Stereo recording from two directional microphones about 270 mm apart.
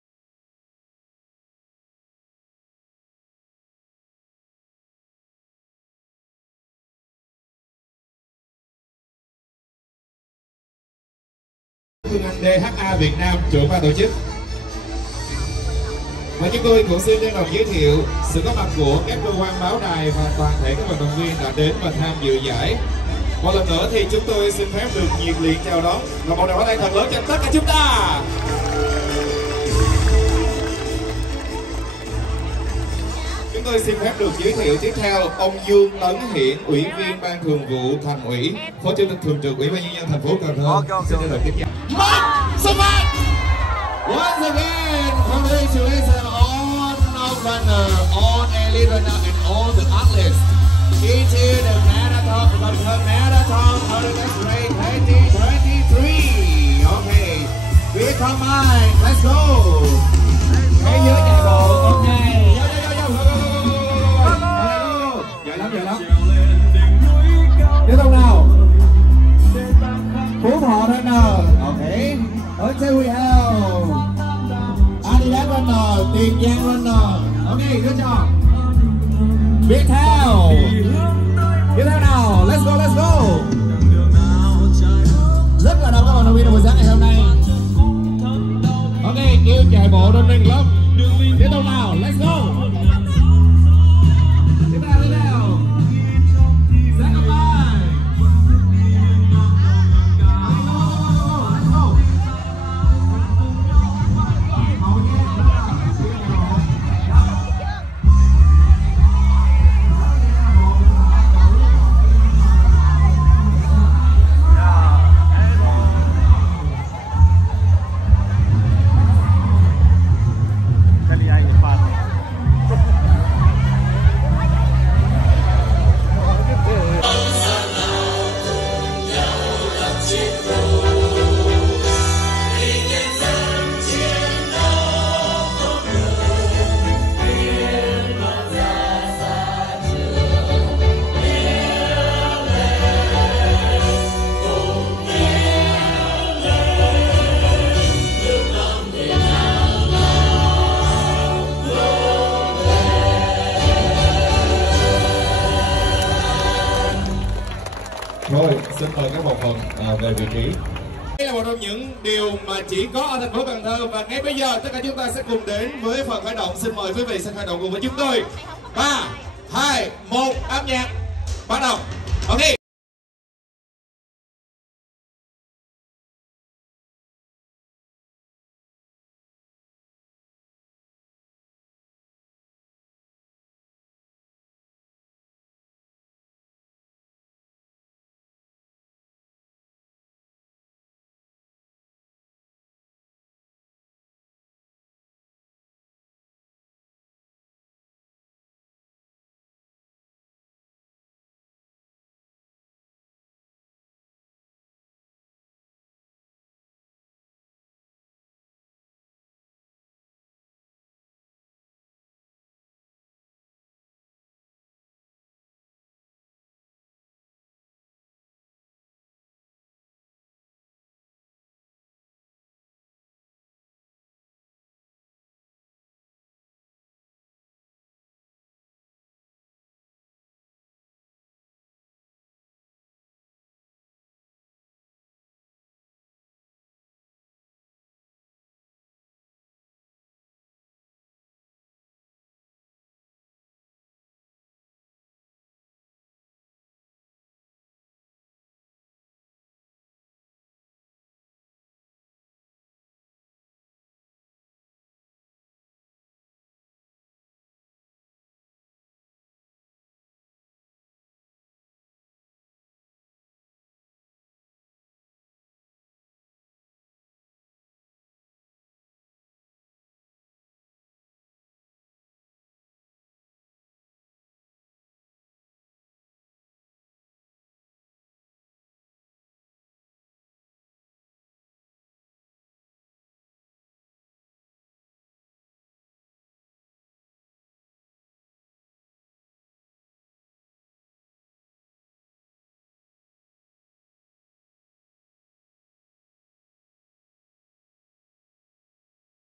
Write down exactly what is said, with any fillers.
đê hát a Việt Nam, trưởng ban tổ chức. Và chúng tôi cũng xin trân trọng giới thiệu sự có mặt của các cơ quan báo đài và toàn thể các vận động viên đã đến và tham dự giải. Một lần nữa thì chúng tôi xin phép được nhiệt liệt chào đón và một tràng pháo tay thật lớn cho tất cả chúng ta. Chúng tôi xin phép được giới thiệu tiếp theo ông Dương Tấn Hiển, Ủy viên Ban Thường vụ Thành ủy, Phó Chủ tịch Thường trực Ủy ban Nhân dân thành phố Cần Thơ. Xin được tiếp nhận. Once again, congratulations on our runner, on elite runner, and all the athletes into the marathon, the marathon Olympics race twenty twenty-three. Okay, we come on, let's go. Thế giới chạy bộ, ok. Yo, yo, yo, yo, go, go, go, go. Giỏi lắm, giỏi lắm. Tiếp tục nào. Phú Thọ runner, okay. Until we have Adidas runner, Tiền Giang runner. Okay, good job. Viettel. Tiếp theo nào, let's go, let's go. Rất là đông các vận động viên trong buổi sáng ngày hôm nay. Ok, yêu chạy bộ running club. Tiếp tục nào, let's go. Tiếp theo, tiếp theo. Second line. Thôi, xin mời các bộ phận à, về vị trí. Đây là một trong những điều mà chỉ có ở thành phố Cần Thơ, và ngay bây giờ tất cả chúng ta sẽ cùng đến với phần khởi động. Xin mời quý vị sẽ khởi động cùng với chúng tôi. Ba, hai, một, âm nhạc bắt đầu. Ok.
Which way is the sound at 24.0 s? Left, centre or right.
Left.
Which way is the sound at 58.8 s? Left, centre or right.
Left.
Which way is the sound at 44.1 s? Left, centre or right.
Centre.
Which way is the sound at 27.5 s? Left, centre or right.
Centre.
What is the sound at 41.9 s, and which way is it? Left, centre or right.
Music, centre.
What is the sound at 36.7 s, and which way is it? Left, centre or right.
A man's voice, left.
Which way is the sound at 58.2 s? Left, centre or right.
Centre.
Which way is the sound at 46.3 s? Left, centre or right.
Centre.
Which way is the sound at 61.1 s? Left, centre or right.
Centre.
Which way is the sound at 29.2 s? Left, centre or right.
Left.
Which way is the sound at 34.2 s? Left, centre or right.
Centre.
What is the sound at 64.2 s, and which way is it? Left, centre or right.
Music, centre.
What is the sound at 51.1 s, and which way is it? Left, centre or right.
Music, centre.